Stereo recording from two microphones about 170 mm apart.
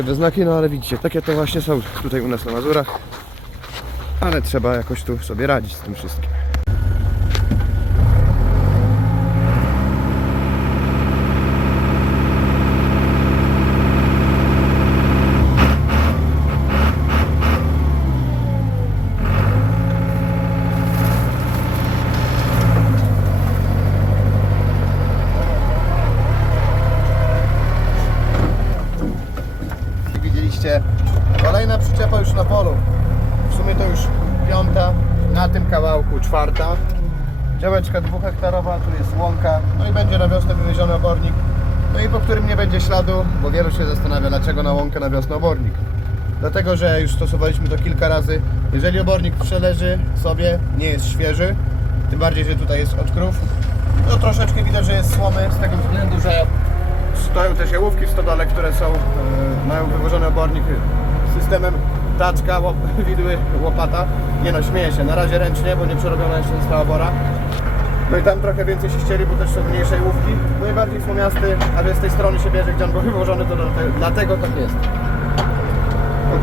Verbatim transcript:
Te znaki, no ale widzicie, takie to właśnie są tutaj u nas na Mazurach. Ale trzeba jakoś tu sobie radzić z tym wszystkim. Kolejna przyczepa już na polu. W sumie to już piąta, na tym kawałku czwarta. Działeczka dwuhektarowa, tu jest łąka. No i będzie na wiosnę wywieziony obornik. No i po którym nie będzie śladu, bo wielu się zastanawia, dlaczego na łąkę na wiosnę obornik. Dlatego, że już stosowaliśmy to kilka razy. Jeżeli obornik przeleży sobie, nie jest świeży, tym bardziej, że tutaj jest od krów, no troszeczkę widać, że jest słomy z tego względu, że stoją też jałówki w stodole, które są, yy, mają wywożony obornik systemem tacka, łop, widły, łopata. Nie no, śmieję się, na razie ręcznie, bo nie przerobiona jeszcze jest ta obora. No i tam trochę więcej się ścieli, bo też są mniejsze jałówki. Najbardziej słomiasty, a z tej strony się bierze, gdzie on był wywożony, to dlatego tak jest.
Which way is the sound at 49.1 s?
55° left (ahead or behind).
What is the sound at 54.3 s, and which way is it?
Speech, 45° left (ahead or behind).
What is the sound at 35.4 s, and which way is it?
Vehicle, 25° left (ahead or behind).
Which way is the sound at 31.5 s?
20° left (ahead or behind).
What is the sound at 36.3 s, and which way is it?
Speech, 10° left (ahead or behind).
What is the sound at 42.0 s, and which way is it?
Speech, 20° left (ahead or behind).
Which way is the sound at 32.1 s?
35° left (ahead or behind).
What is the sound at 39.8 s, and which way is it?
Vehicle, 35° left (ahead or behind).